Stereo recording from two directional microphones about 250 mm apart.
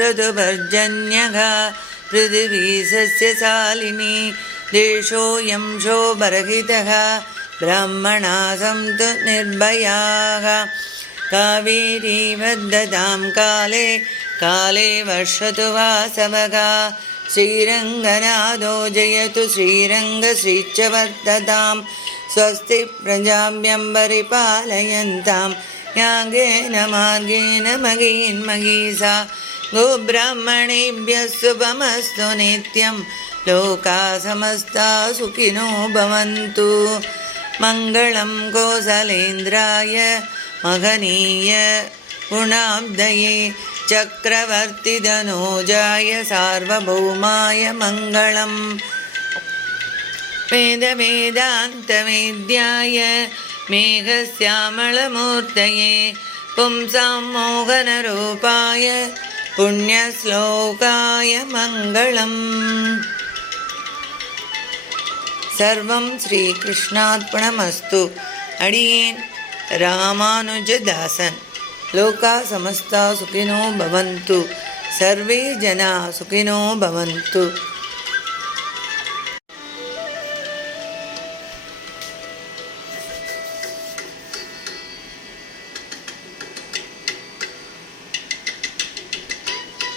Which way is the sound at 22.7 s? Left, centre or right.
Centre.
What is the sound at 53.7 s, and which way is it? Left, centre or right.
Music, centre.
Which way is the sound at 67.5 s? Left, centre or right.
Centre.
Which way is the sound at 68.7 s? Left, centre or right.
Right.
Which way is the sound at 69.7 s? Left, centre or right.
Centre.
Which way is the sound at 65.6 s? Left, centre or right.
Centre.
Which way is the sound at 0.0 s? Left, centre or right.
Centre.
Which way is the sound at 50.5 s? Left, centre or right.
Centre.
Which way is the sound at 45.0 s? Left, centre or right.
Centre.